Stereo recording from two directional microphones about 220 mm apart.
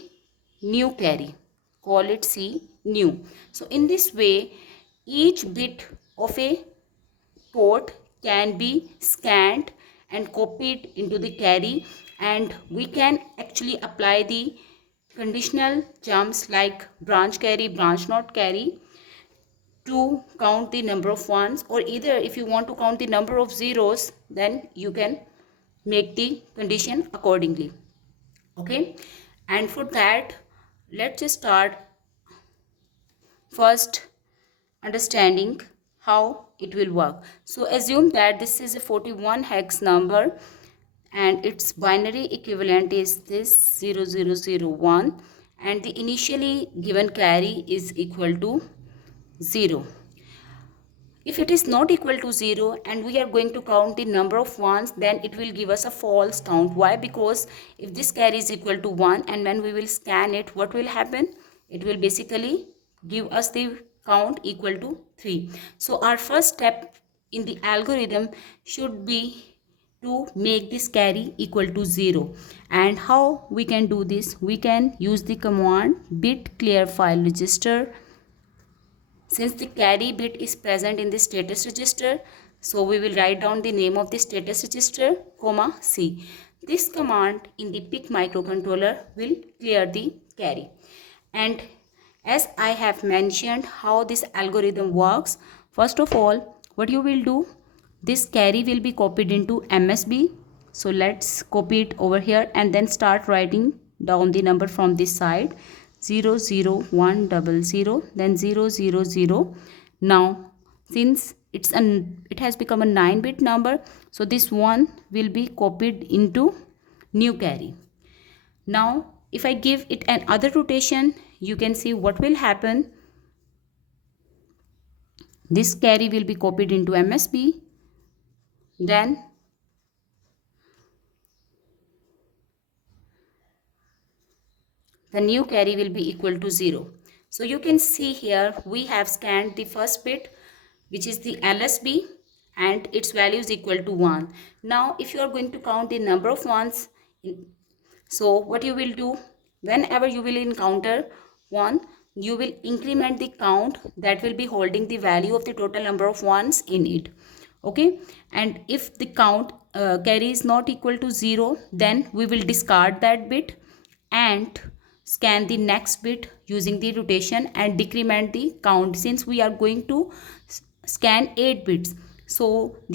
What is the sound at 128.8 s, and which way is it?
A woman's voice, 45° left (ahead or behind).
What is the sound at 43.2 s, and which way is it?
A woman's voice, 45° left (ahead or behind).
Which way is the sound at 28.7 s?
45° left (ahead or behind).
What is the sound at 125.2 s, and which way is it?
A woman's voice, 45° left (ahead or behind).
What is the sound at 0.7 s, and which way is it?
A woman's voice, 45° left (ahead or behind).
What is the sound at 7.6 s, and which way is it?
A woman's voice, 45° left (ahead or behind).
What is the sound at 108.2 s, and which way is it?
A woman's voice, 45° left (ahead or behind).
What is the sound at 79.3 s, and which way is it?
A woman's voice, 45° left (ahead or behind).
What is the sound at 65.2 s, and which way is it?
A woman's voice, 45° left (ahead or behind).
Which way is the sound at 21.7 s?
40° left (ahead or behind).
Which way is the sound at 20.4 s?
40° left (ahead or behind).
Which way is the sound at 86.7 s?
45° left (ahead or behind).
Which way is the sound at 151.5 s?
45° left (ahead or behind).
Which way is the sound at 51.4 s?
45° left (ahead or behind).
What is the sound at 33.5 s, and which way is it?
A woman's voice, 45° left (ahead or behind).